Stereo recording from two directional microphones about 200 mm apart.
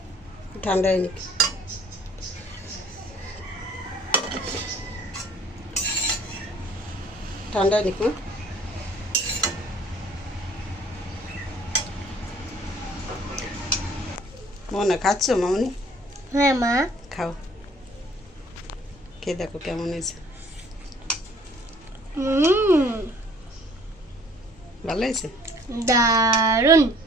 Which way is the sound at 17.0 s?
Centre (ahead or behind).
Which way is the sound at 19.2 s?
Centre (ahead or behind).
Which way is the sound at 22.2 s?
10° right (ahead or behind).